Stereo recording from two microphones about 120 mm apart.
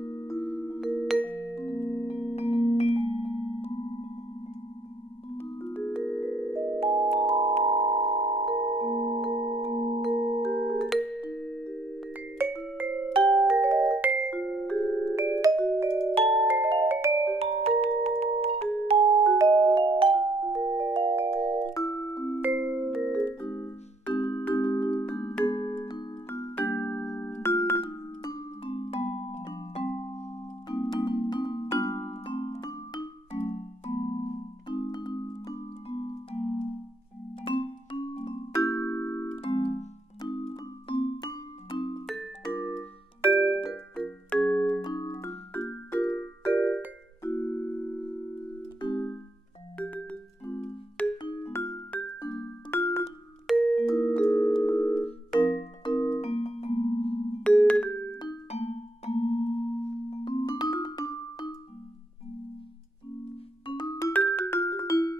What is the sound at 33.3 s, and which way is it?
Music, 65° left (ahead or behind).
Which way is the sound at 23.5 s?
10° left (ahead or behind).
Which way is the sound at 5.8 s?
15° left (ahead or behind).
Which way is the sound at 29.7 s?
75° left (ahead or behind).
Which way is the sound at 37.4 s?
45° left (ahead or behind).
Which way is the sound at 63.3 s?
40° left (ahead or behind).